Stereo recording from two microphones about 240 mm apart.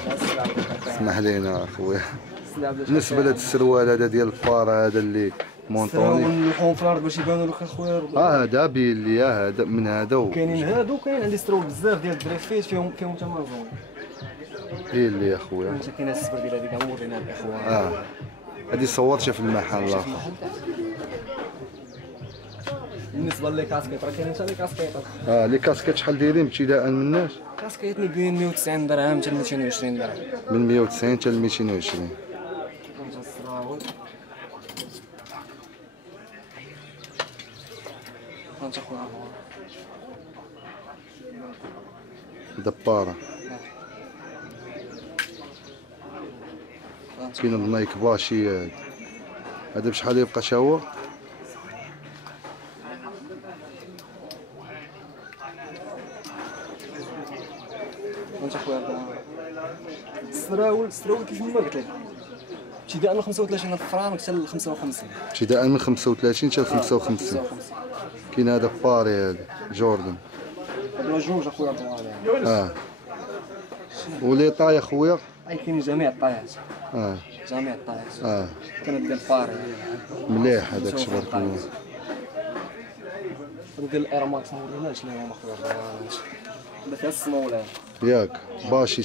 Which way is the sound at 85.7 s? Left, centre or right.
Right.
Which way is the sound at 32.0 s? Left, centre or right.
Right.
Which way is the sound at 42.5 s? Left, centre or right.
Centre.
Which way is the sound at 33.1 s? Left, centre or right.
Right.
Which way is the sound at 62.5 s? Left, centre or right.
Centre.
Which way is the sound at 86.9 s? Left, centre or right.
Centre.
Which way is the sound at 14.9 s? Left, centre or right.
Centre.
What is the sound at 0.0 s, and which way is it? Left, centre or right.
A man's voice, centre.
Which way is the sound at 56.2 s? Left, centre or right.
Centre.